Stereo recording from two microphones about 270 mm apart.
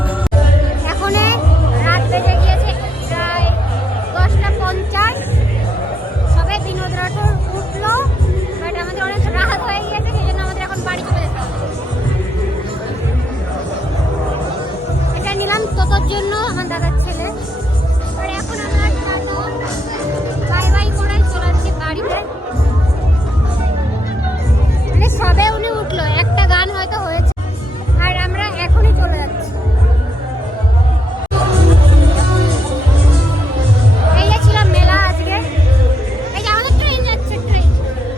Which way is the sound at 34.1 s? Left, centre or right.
Centre.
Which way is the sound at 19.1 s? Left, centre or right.
Centre.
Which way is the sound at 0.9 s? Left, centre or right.
Centre.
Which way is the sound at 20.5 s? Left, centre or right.
Centre.